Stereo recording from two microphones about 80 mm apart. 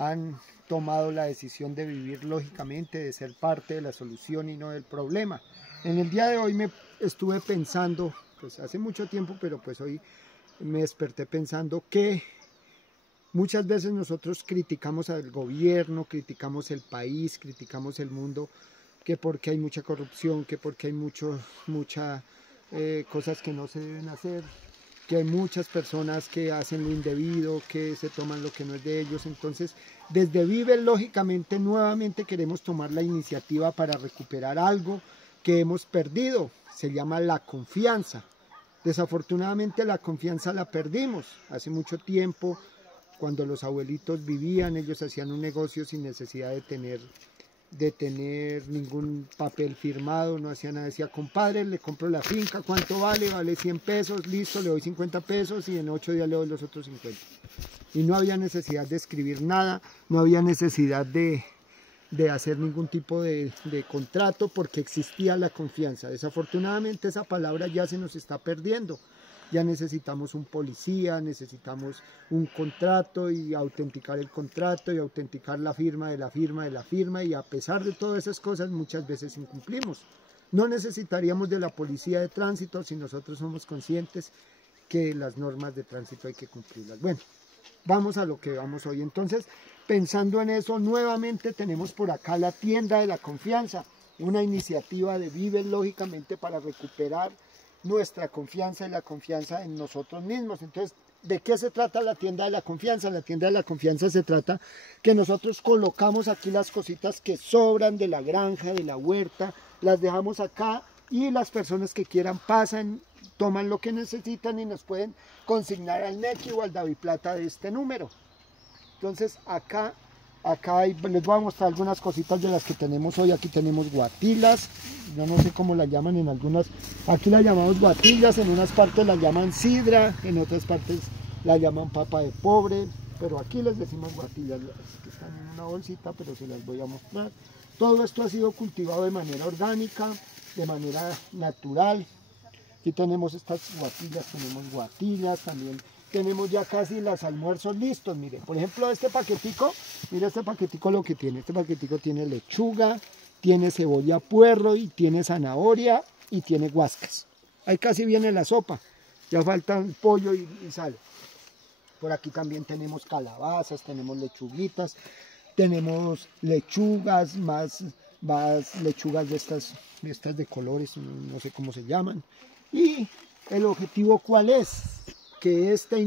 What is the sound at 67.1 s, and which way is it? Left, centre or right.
Speech, right.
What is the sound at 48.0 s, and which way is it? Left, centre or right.
Speech, right.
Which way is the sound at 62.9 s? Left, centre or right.
Right.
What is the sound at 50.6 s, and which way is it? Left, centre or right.
Speech, right.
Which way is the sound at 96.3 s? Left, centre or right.
Right.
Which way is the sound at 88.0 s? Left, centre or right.
Right.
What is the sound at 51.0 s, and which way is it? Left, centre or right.
Speech, right.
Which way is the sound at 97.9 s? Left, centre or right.
Right.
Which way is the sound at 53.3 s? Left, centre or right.
Right.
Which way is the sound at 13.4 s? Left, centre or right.
Right.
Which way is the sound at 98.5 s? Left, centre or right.
Right.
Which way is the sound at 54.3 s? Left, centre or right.
Right.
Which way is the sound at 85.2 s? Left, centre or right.
Right.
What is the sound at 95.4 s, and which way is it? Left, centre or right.
Speech, right.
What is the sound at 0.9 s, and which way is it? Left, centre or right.
Speech, right.